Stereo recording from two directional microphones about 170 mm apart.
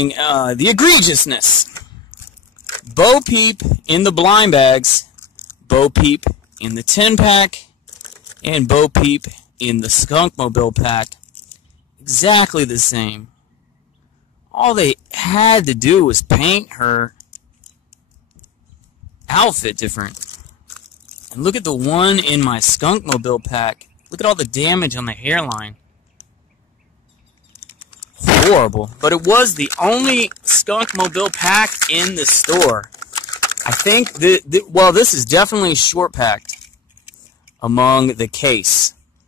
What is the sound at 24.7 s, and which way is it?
Speech, 15° left (ahead or behind).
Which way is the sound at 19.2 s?
40° left (ahead or behind).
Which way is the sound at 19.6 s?
40° left (ahead or behind).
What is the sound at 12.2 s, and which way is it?
Speech, 35° left (ahead or behind).